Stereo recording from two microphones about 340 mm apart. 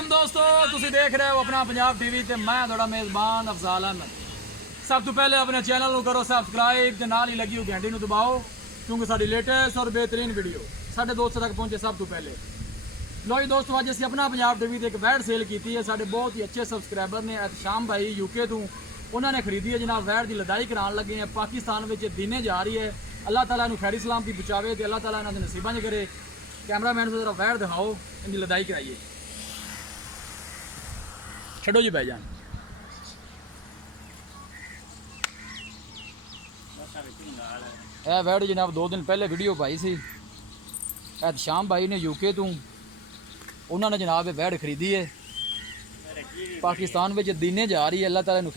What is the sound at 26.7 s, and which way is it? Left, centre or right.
Speech, centre.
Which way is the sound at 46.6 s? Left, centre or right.
Centre.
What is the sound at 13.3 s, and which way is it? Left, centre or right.
A man's voice, centre.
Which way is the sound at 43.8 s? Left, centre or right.
Centre.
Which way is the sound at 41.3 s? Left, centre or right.
Centre.